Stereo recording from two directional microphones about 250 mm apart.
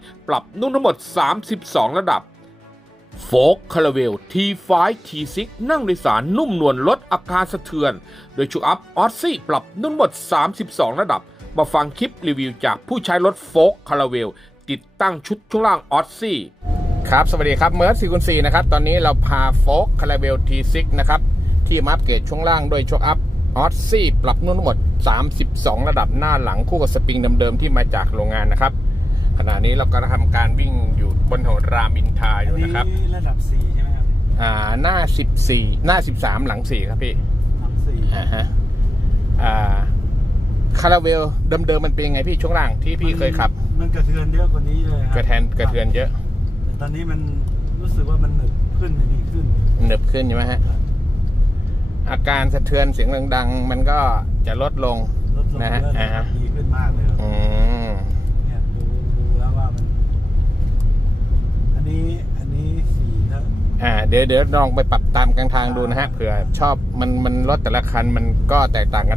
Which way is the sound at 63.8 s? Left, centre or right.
Centre.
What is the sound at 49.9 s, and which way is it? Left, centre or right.
Speech, centre.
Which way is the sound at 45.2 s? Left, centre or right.
Centre.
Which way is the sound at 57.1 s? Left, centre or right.
Centre.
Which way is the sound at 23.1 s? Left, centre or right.
Centre.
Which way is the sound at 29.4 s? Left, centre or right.
Centre.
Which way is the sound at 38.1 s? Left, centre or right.
Centre.